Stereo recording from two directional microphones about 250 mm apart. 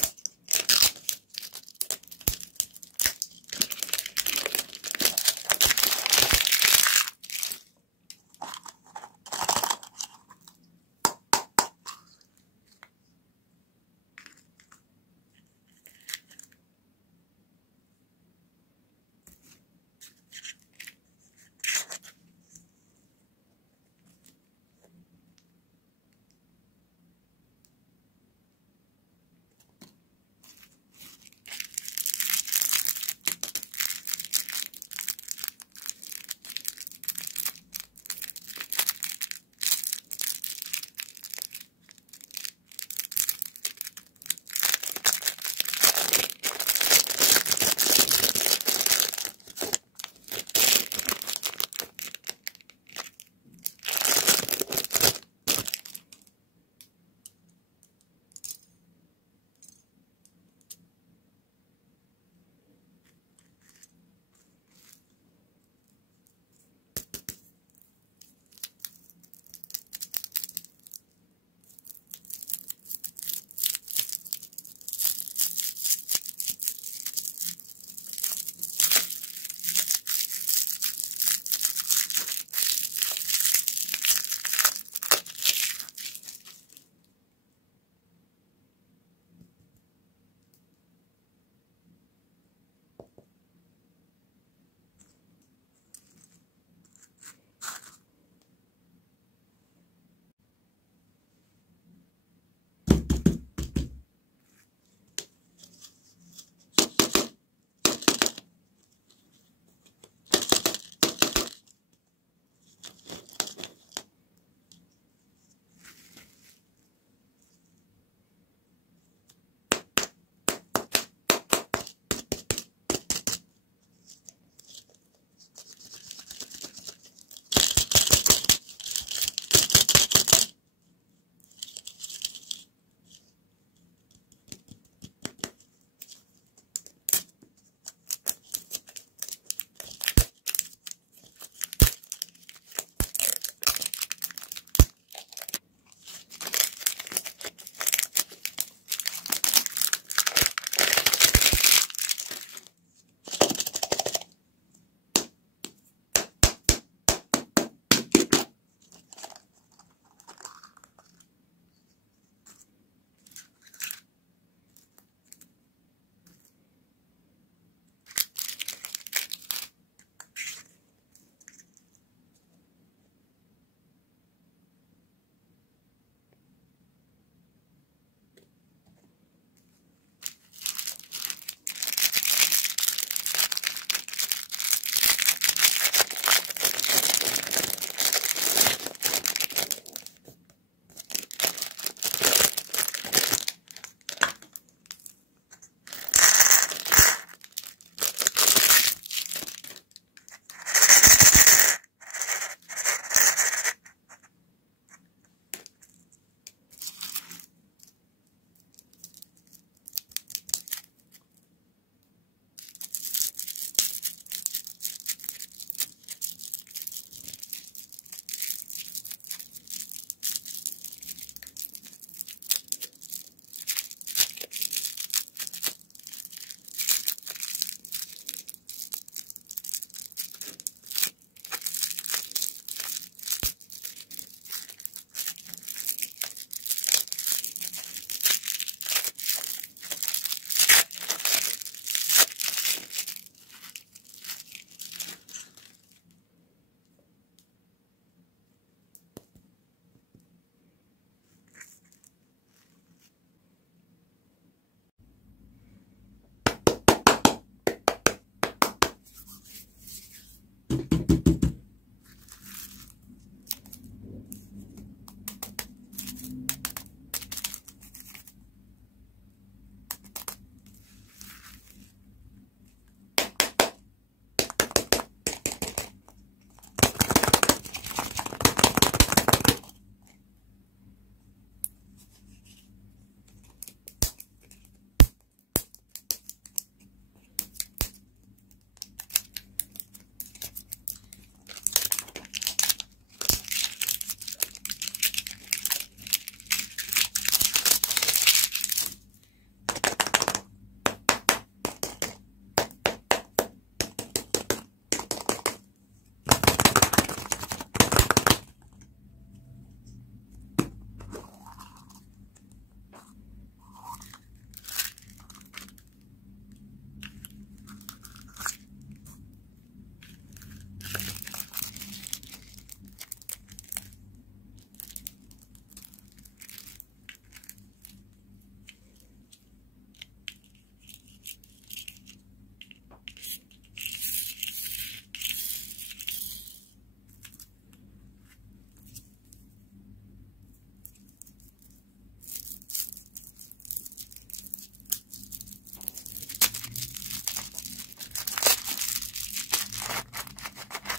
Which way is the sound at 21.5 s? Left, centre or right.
Centre.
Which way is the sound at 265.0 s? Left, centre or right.
Centre.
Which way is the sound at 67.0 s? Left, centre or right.
Centre.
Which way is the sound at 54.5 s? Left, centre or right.
Centre.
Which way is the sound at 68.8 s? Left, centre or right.
Centre.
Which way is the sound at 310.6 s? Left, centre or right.
Centre.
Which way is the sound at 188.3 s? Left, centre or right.
Centre.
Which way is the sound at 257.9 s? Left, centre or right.
Centre.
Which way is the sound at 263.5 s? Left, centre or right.
Centre.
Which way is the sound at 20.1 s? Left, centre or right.
Centre.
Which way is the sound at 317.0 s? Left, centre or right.
Centre.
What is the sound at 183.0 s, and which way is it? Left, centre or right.
Crumpling, centre.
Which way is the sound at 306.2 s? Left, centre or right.
Centre.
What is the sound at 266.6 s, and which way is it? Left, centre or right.
Computer keyboard, centre.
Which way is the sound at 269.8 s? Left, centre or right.
Centre.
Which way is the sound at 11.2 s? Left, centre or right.
Centre.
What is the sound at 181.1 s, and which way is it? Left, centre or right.
Crumpling, centre.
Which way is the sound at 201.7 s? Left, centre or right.
Centre.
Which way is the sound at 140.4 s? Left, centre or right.
Centre.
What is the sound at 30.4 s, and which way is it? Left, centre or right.
Tearing, centre.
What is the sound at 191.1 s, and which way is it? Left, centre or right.
Single-lens reflex camera, right.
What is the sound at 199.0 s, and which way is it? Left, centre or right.
Crumpling, centre.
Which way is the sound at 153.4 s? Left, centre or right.
Centre.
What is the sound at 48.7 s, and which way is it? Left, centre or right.
Crumpling, centre.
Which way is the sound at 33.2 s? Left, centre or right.
Centre.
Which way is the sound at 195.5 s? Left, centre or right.
Centre.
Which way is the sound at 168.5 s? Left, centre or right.
Centre.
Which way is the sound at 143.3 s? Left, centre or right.
Centre.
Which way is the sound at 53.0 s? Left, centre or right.
Right.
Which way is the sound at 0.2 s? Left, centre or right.
Centre.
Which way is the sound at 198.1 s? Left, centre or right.
Centre.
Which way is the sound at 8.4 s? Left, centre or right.
Centre.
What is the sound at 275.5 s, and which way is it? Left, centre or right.
Typewriter, centre.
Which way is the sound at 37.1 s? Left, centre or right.
Centre.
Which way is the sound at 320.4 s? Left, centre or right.
Centre.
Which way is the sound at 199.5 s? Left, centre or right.
Left.